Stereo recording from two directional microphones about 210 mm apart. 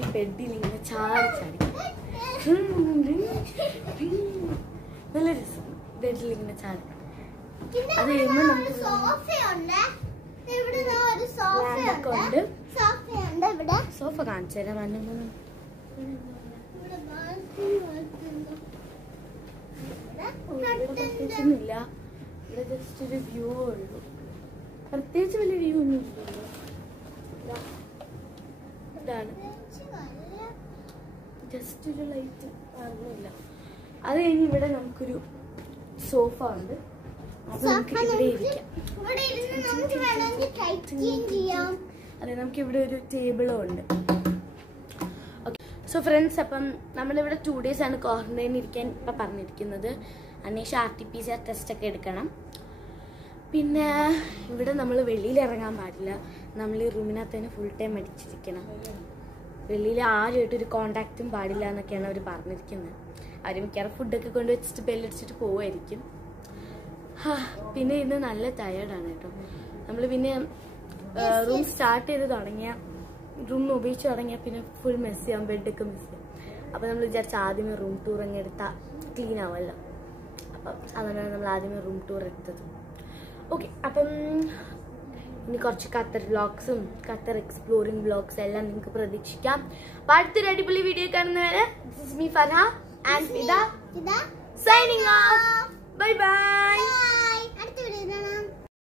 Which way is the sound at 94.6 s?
5° right (ahead or behind).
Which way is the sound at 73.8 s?
5° right (ahead or behind).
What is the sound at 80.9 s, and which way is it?
A woman's voice, 10° right (ahead or behind).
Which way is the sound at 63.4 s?
5° right (ahead or behind).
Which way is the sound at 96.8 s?
20° left (ahead or behind).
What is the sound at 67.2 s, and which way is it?
A woman's voice, 5° right (ahead or behind).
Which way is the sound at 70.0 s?
5° right (ahead or behind).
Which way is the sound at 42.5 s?
5° left (ahead or behind).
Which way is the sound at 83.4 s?
10° right (ahead or behind).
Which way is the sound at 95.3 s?
15° left (ahead or behind).